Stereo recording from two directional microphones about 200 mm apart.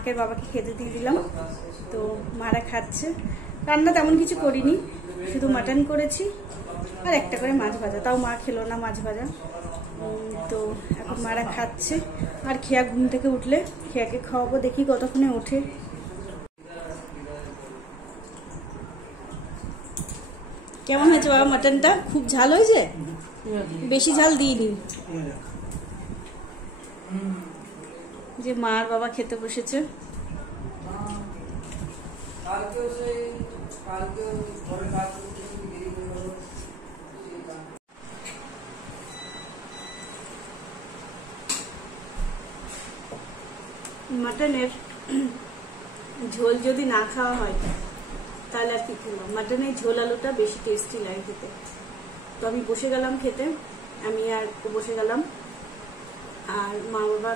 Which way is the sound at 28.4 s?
5° left (ahead or behind).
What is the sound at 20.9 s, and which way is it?
A woman's voice, 25° left (ahead or behind).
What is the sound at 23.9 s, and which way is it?
A woman's voice, 20° left (ahead or behind).